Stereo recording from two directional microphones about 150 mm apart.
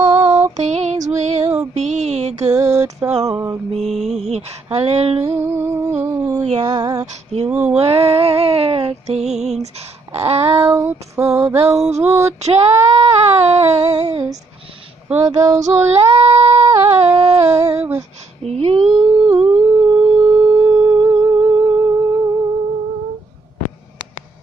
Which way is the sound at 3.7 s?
45° right (ahead or behind).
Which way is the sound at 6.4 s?
45° right (ahead or behind).